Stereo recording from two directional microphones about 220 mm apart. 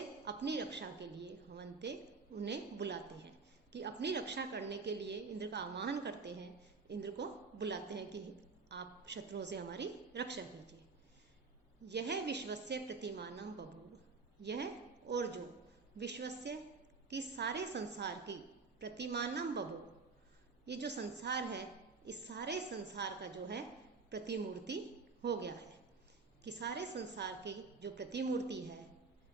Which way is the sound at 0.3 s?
50° right (ahead or behind).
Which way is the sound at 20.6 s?
50° right (ahead or behind).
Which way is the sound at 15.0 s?
50° right (ahead or behind).